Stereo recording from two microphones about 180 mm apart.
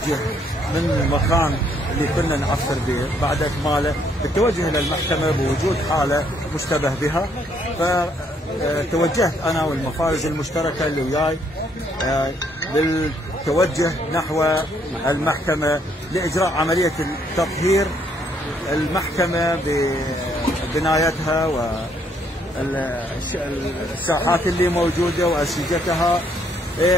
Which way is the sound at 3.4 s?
20° left (ahead or behind).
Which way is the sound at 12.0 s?
20° left (ahead or behind).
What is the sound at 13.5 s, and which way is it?
Speech, 15° left (ahead or behind).